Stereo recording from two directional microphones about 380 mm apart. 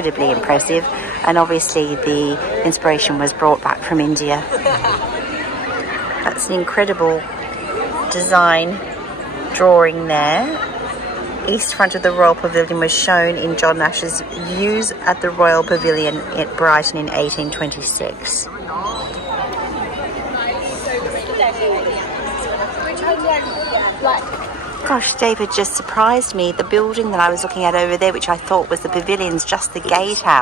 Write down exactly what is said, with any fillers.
incredibly impressive, and obviously the inspiration was brought back from India. That's an incredible design drawing there. East front of the Royal Pavilion was shown in John Nash's Views at the Royal Pavilion at Brighton in eighteen twenty-six. Gosh, David just surprised me. The building that I was looking at over there, which I thought was the pavilion's just the gatehouse.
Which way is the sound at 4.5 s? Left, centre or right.
Left.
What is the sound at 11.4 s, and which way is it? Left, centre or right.
A woman's voice, centre.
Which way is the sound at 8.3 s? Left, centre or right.
Centre.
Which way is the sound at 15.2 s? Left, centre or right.
Centre.